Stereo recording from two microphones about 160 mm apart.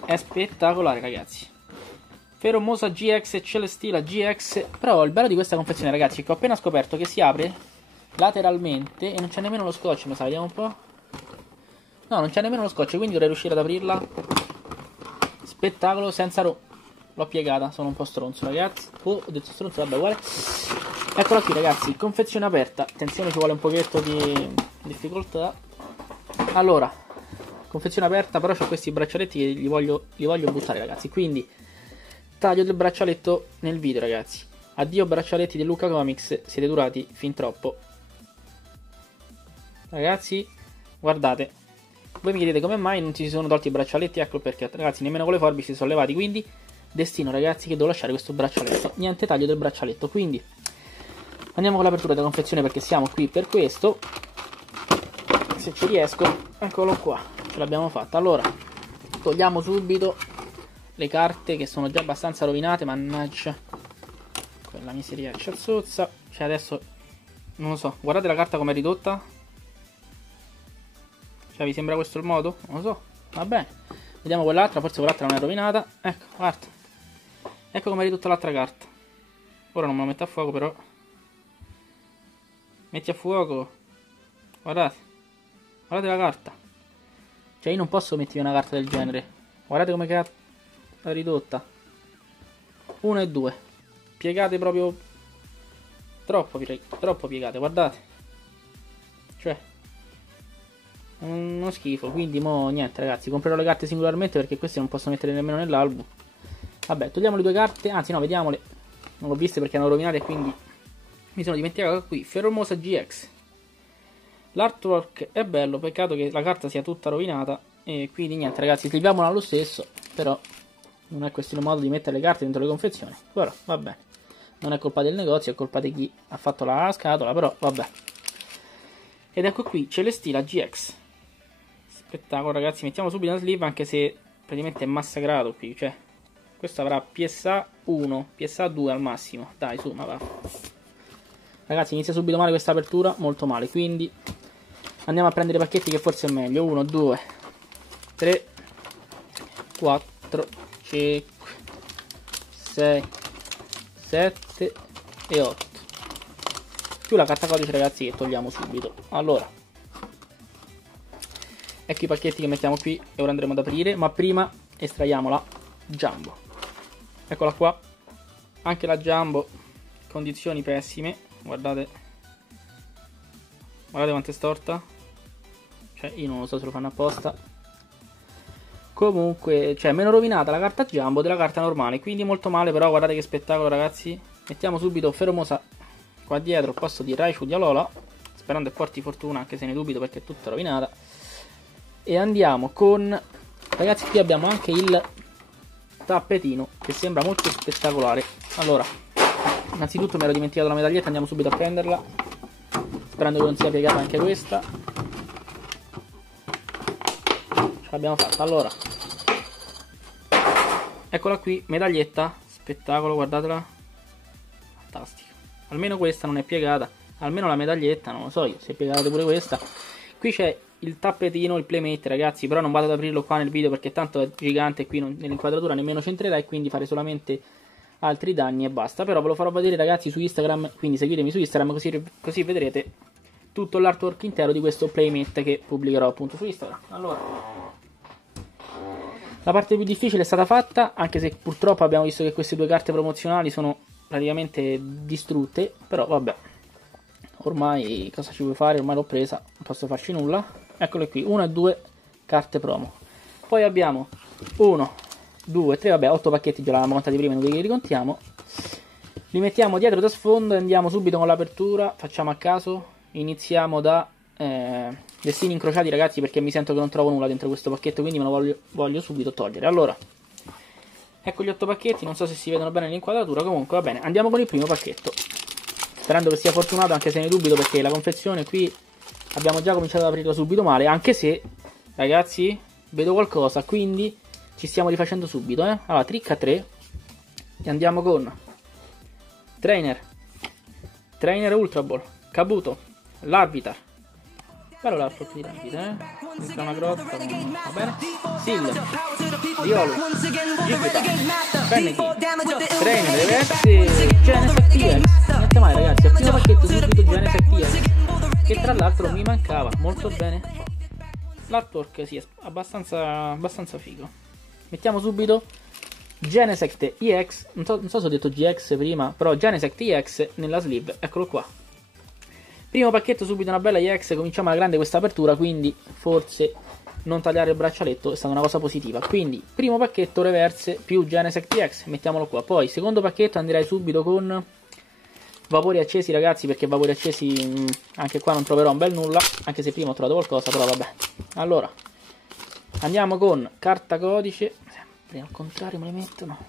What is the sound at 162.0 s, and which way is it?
Speech, 5° right (ahead or behind).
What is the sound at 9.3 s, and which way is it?
Speech, 10° left (ahead or behind).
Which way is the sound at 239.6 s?
30° right (ahead or behind).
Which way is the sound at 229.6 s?
30° right (ahead or behind).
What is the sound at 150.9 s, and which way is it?
Speech, 5° left (ahead or behind).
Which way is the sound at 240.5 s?
Centre (ahead or behind).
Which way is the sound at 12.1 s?
Centre (ahead or behind).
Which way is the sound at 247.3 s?
10° right (ahead or behind).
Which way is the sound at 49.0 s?
35° right (ahead or behind).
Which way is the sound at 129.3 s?
5° left (ahead or behind).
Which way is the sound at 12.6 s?
15° right (ahead or behind).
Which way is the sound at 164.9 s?
5° right (ahead or behind).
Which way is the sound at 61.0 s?
Centre (ahead or behind).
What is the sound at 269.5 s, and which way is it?
Speech, 5° right (ahead or behind).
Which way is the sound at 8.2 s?
25° left (ahead or behind).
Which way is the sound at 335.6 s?
20° right (ahead or behind).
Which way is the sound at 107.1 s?
30° right (ahead or behind).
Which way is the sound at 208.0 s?
15° right (ahead or behind).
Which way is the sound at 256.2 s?
20° right (ahead or behind).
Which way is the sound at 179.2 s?
15° right (ahead or behind).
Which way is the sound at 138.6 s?
Centre (ahead or behind).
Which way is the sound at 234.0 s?
10° right (ahead or behind).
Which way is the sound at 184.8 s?
5° right (ahead or behind).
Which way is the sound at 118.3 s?
15° left (ahead or behind).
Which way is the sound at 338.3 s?
20° right (ahead or behind).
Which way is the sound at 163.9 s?
20° right (ahead or behind).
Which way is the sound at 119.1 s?
25° right (ahead or behind).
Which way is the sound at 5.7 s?
Centre (ahead or behind).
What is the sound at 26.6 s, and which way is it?
Speech, 20° left (ahead or behind).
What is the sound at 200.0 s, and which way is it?
Speech, 15° right (ahead or behind).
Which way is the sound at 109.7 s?
5° right (ahead or behind).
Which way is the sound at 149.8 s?
5° left (ahead or behind).